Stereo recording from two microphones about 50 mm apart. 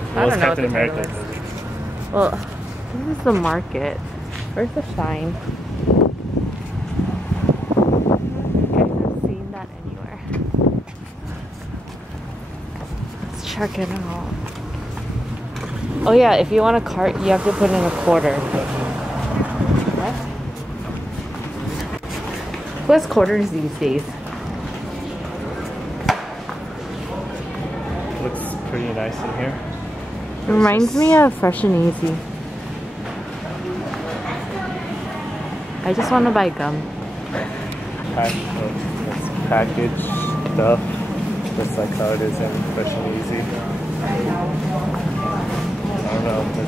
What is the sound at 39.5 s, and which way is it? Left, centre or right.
Speech, left.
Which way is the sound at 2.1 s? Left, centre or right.
Right.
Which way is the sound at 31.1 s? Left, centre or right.
Left.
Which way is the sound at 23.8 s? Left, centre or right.
Centre.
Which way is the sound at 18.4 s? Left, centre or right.
Right.